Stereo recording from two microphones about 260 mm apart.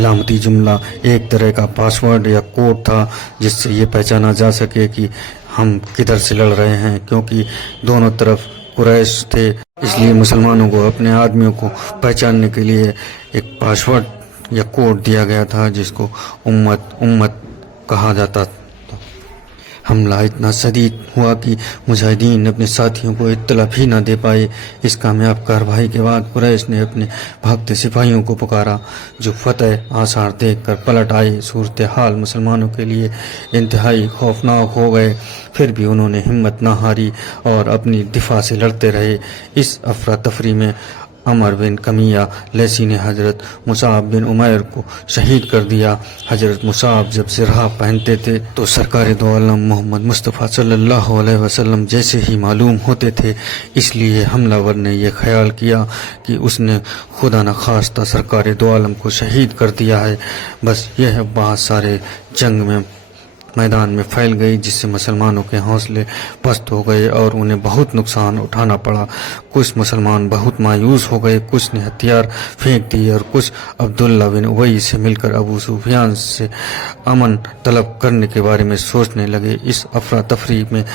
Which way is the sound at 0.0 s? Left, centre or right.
Right.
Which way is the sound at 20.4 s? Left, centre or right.
Right.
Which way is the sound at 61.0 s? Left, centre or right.
Right.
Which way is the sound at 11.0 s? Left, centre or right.
Right.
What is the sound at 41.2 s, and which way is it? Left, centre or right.
A man's voice, right.